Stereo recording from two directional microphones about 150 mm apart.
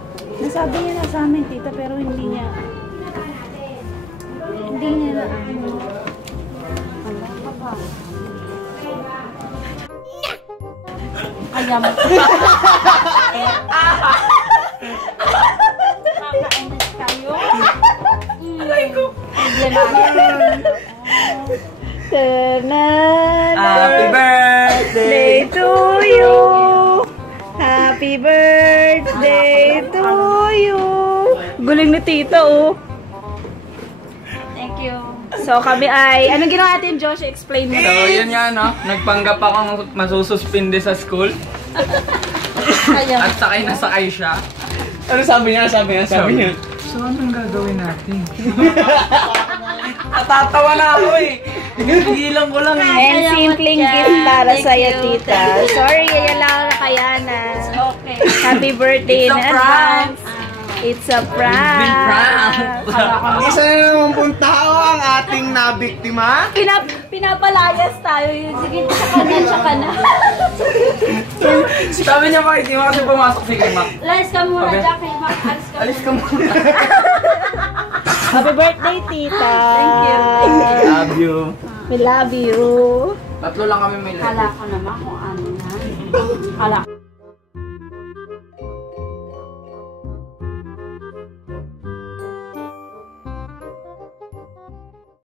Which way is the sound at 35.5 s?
5° left (ahead or behind).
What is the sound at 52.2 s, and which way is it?
Music, 10° left (ahead or behind).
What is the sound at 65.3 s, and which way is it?
Music, 20° left (ahead or behind).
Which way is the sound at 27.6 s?
60° right (ahead or behind).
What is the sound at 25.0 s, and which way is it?
Music, 20° left (ahead or behind).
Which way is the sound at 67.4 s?
30° left (ahead or behind).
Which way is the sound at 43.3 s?
10° left (ahead or behind).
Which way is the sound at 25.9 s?
5° right (ahead or behind).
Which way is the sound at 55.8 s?
15° left (ahead or behind).